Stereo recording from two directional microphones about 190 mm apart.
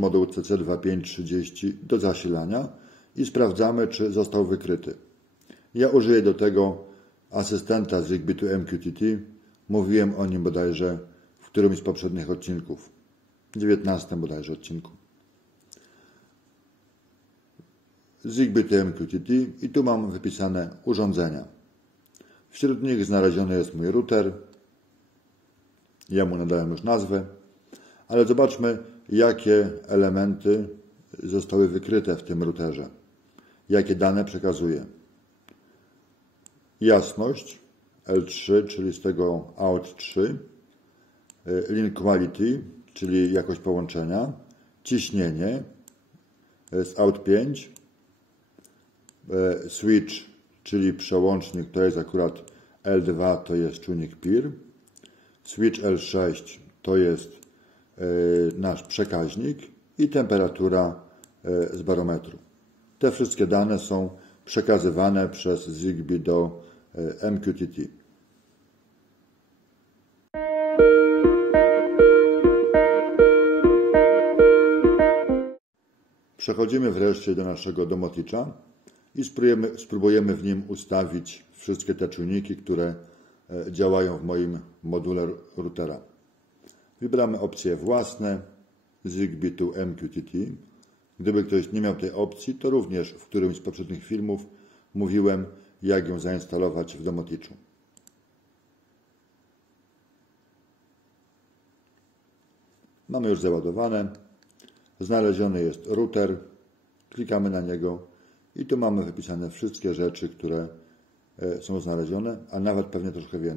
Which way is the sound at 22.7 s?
35° left (ahead or behind).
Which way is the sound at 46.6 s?
40° left (ahead or behind).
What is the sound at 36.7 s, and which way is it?
Speech, 40° left (ahead or behind).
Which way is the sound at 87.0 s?
40° left (ahead or behind).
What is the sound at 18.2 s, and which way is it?
Speech, 35° left (ahead or behind).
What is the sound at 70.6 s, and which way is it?
Music, 5° right (ahead or behind).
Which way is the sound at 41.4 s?
40° left (ahead or behind).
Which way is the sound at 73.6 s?
10° left (ahead or behind).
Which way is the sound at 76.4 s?
40° left (ahead or behind).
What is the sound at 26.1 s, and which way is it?
A man's voice, 45° left (ahead or behind).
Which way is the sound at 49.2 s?
40° left (ahead or behind).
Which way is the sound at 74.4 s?
5° right (ahead or behind).